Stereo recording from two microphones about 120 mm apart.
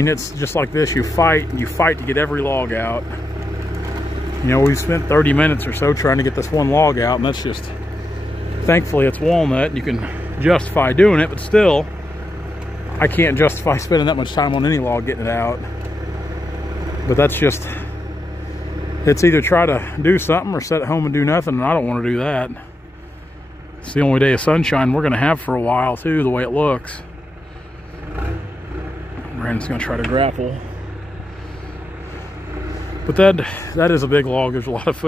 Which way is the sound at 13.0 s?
20° left (ahead or behind).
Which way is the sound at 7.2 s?
40° left (ahead or behind).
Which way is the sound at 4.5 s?
25° left (ahead or behind).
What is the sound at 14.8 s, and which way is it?
Speech, 20° left (ahead or behind).